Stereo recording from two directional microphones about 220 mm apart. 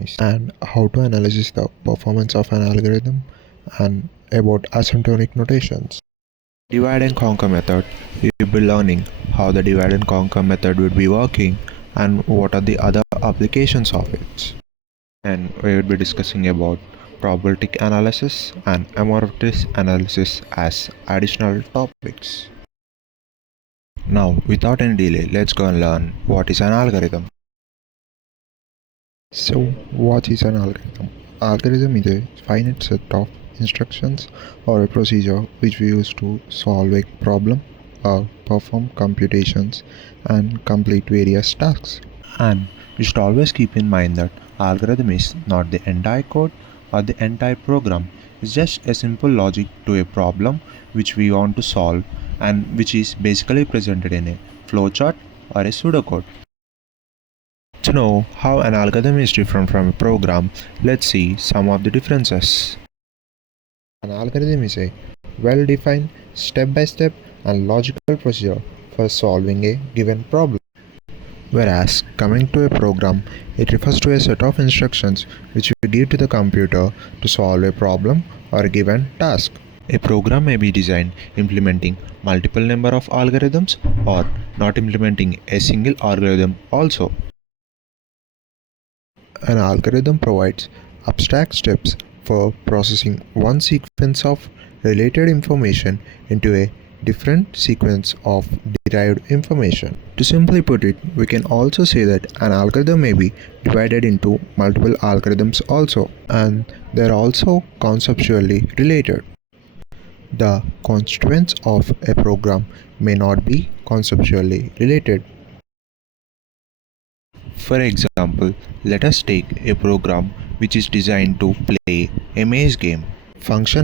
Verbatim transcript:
and how to analyze the performance of an algorithm and about asymptotic notations. Divide and conquer method. We will be learning how the divide and conquer method would be working and what are the other applications of it. And we will be discussing about probabilistic analysis and amorphous analysis as additional topics. Now, without any delay, let's go and learn what is an algorithm. So, what is an algorithm? Algorithm is a finite set of instructions or a procedure which we use to solve a problem or perform computations and complete various tasks. And we should always keep in mind that algorithm is not the entire code or the entire program. It's just a simple logic to a problem which we want to solve and which is basically presented in a flowchart or a pseudocode. To know how an algorithm is different from a program, let's see some of the differences. An algorithm is a well-defined, step-by-step and logical procedure for solving a given problem. Whereas, coming to a program, it refers to a set of instructions which we give to the computer to solve a problem or a given task. A program may be designed implementing multiple number of algorithms or not implementing a single algorithm also. An algorithm provides abstract steps for processing one sequence of related information into a different sequence of derived information. To simply put it, we can also say that an algorithm may be divided into multiple algorithms also, and they are also conceptually related. The constituents of a program may not be conceptually related. For example, let us take a program which is designed to play a maze game. Function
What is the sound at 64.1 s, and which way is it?
Speech, 45° right (ahead or behind).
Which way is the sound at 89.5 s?
55° right (ahead or behind).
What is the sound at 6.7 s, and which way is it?
Speech, 55° right (ahead or behind).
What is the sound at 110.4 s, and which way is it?
Speech, 55° right (ahead or behind).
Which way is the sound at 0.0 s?
40° right (ahead or behind).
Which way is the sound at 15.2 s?
55° right (ahead or behind).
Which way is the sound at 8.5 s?
55° right (ahead or behind).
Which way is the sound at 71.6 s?
50° right (ahead or behind).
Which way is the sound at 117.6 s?
50° right (ahead or behind).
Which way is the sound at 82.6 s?
45° right (ahead or behind).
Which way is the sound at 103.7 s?
55° right (ahead or behind).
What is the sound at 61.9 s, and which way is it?
Speech, 50° right (ahead or behind).